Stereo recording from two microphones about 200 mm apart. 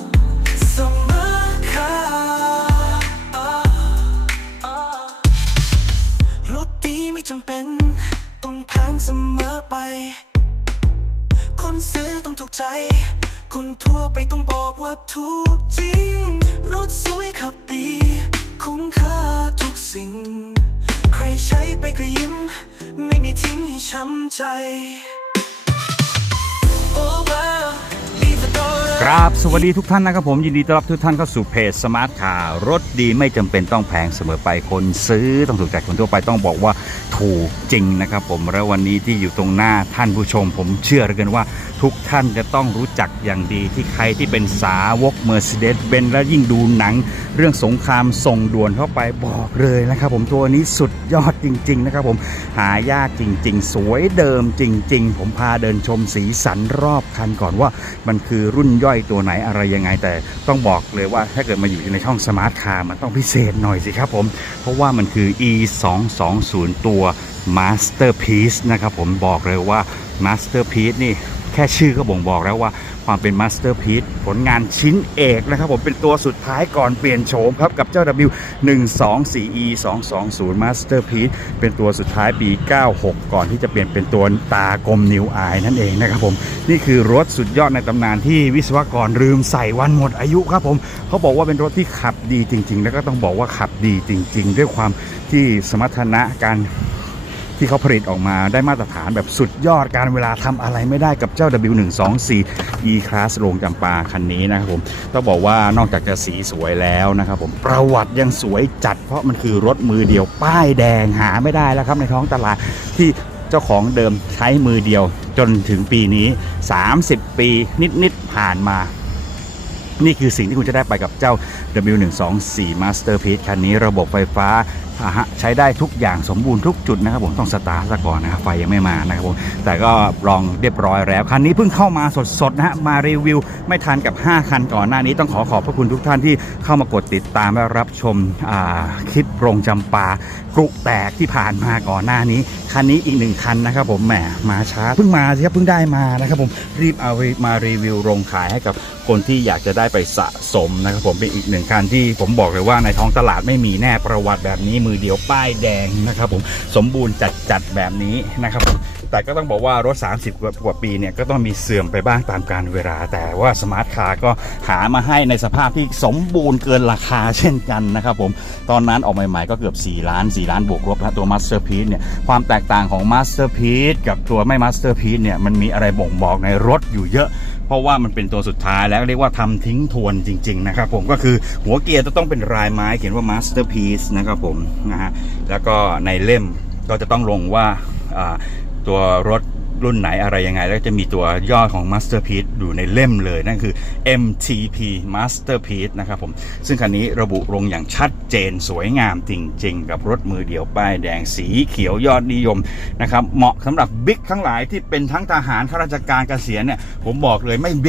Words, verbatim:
เสมอค่ะรถดีไม่จำเป็นต้องแพงเสมอไปคนซื้อต้องถูกใจคนทั่วไปต้องบอกว่าถูกจริงรถสวยขับดีคุ้มค่าทุกสิ่งใครใช้ไปก็ยิ้มไม่มีทิ้งให้ช้ำใจครับสวัสดีทุกท่านนะครับผมยินดีต้อนรับทุกท่านเข้าสู่เพจสมาร์ทคาร์รถดีไม่จำเป็นต้องแพงเสมอไปคนซื้อต้องถูกใจคนทั่วไปต้องบอกว่าถูกจริงนะครับผมแล้ววันนี้ที่อยู่ตรงหน้าท่านผู้ชมผมเชื่อเหลือเกินว่าทุกท่านจะต้องรู้จักอย่างดีที่ใครที่เป็นสาวก Mercedes-Benz และยิ่งดูหนังเรื่องสงครามส่งด่วนเข้าไปบอกเลยนะครับผมตัวนี้สุดยอดจริงๆนะครับผมหายากจริงๆสวยเดิมจริงๆผมพาเดินชมสีสันรอบคันก่อนว่ามันคือรุ่นย่อยตัวไหนอะไรยังไงแต่ต้องบอกเลยว่าถ้าเกิดมาอยู่ในช่องสมาร์ทคาร์มันต้องพิเศษหน่อยสิครับผมเพราะว่ามันคือ อี สองสองศูนย์ ตัว Masterpiece นะครับผมบอกเลยว่า Masterpiece นี่แค่ชื่อก็บ่งบอกแล้วว่าความเป็น Masterpiece ผลงานชิ้นเอกนะครับผมเป็นตัวสุดท้ายก่อนเปลี่ยนโฉมครับกับเจ้า ดับเบิลยู หนึ่งสองสี่ อี สองสองศูนย์ Masterpiece เป็นตัวสุดท้ายปีเก้าหกก่อนที่จะเปลี่ยนเป็นตัวตากลม New Eye นั่นเองนะครับผมนี่คือรถสุดยอดในตำนานที่วิศวกรลืมใส่วันหมดอายุครับผมเขาบอกว่าเป็นรถที่ขับดีจริงๆแล้วก็ต้องบอกว่าขับดีจริงๆด้วยความที่สมรรถนะการที่เขาผลิตออกมาได้มาตรฐานแบบสุดยอดการเวลาทำอะไรไม่ได้กับเจ้า ดับเบิลยู หนึ่งสองสี่ E-Class โรงจำปาคันนี้นะครับผมต้องบอกว่านอกจากจะสีสวยแล้วนะครับผมประวัติยังสวยจัดเพราะมันคือรถมือเดียวป้ายแดงหาไม่ได้แล้วครับในท้องตลาดที่เจ้าของเดิมใช้มือเดียวจนถึงปีนี้สามสิบปีนิดๆผ่านมานี่คือสิ่งที่คุณจะได้ไปกับเจ้า ดับเบิลยู หนึ่งสองสี่ Masterpiece คันนี้ระบบไฟฟ้าใช้ได้ทุกอย่างสมบูรณ์ทุกจุดนะครับผมต้องสตาร์ทซะก่อนนะครับไฟยังไม่มานะครับผมแต่ก็ลองเรียบร้อยแล้วคันนี้เพิ่งเข้ามาสดๆนะฮะมารีวิวไม่ทันกับห้าคันก่อนหน้านี้ต้องขอขอบพระคุณทุกท่านที่เข้ามากดติดตามและรับชมคลิปโรงจำปากรุแตกที่ผ่านมาก่อนหน้านี้คันนี้อีกหนึ่งคันนะครับผมแหมมาช้าเพิ่งมาสิครับเพิ่งได้มานะครับผมรีบเอามารีวิวลงขายให้กับคนที่อยากจะได้ไปสะสมนะครับผมเป็นอีกหนึ่งคันที่ผมบอกเลยว่าในท้องตลาดไม่มีแน่ประวัติแบบนี้มือเดียวป้ายแดงนะครับผมสมบูรณ์จัดจัดแบบนี้นะครับผมแต่ก็ต้องบอกว่ารถสามสิบกว่าปีเนี่ยก็ต้องมีเสื่อมไปบ้างตามกาลเวลาแต่ว่าสมาร์ทคาร์ก็หามาให้ในสภาพที่สมบูรณ์เกินราคาเช่นกันนะครับผมตอนนั้นออกใหม่ๆก็เกือบสี่ล้านสี่ล้านบวกลบแล้วตัว Masterpiece เนี่ยความแตกต่างของ Masterpiece กับตัวไม่ Masterpiece เนี่ยมันมีอะไรบ่งบอกในรถอยู่เยอะเพราะว่ามันเป็นตัวสุดท้ายแล้วเรียกว่าทำทิ้งทวนจริงๆนะครับผมก็คือหัวเกียร์จะต้องเป็นลายไม้เขียนว่า Masterpiece นะครับผมนะฮะแล้วก็ในเล่มก็จะต้องลงว่าตัวรถรุ่นไหนอะไรยังไงแล้วจะมีตัวย่อของ Masterpiece อยู่ในเล่มเลยนั่นคือ เอ็ม ที พี Masterpiece นะครับผมซึ่งคันนี้ระบุลงอย่างชัดเจนสวยงามจริงๆกับรถมือเดียวป้ายแดงสีเขียวยอดนิยมนะครับเหมาะสำหรับบิ๊กทั้งหลายที่เป็นทั้งทหารข้าราชการเกษียณเนี่ยผมบอกเลยไม่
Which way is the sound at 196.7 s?
20° right (ahead or behind).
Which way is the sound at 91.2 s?
10° right (ahead or behind).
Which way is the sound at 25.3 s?
Centre (ahead or behind).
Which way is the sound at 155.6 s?
40° right (ahead or behind).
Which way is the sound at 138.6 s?
10° right (ahead or behind).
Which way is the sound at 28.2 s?
Centre (ahead or behind).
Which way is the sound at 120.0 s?
15° right (ahead or behind).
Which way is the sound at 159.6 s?
5° right (ahead or behind).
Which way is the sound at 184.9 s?
10° right (ahead or behind).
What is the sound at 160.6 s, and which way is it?
Speech, 10° left (ahead or behind).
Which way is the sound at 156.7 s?
25° right (ahead or behind).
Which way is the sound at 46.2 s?
15° right (ahead or behind).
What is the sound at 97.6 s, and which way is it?
Speech, 15° right (ahead or behind).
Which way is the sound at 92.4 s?
15° right (ahead or behind).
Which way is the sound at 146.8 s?
15° right (ahead or behind).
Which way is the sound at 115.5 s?
20° right (ahead or behind).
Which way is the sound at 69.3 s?
5° right (ahead or behind).